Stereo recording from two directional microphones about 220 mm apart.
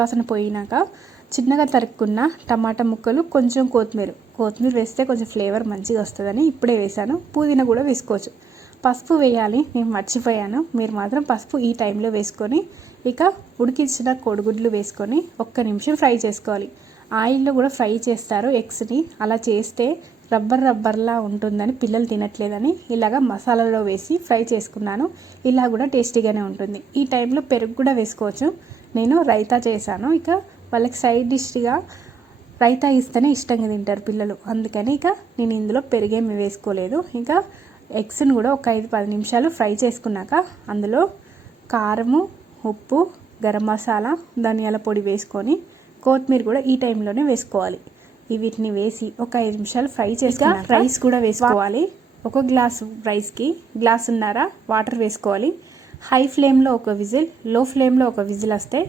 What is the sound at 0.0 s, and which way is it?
Speech, 15° right (ahead or behind).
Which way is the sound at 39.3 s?
10° right (ahead or behind).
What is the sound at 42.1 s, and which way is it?
A woman's voice, centre (ahead or behind).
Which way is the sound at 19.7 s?
15° right (ahead or behind).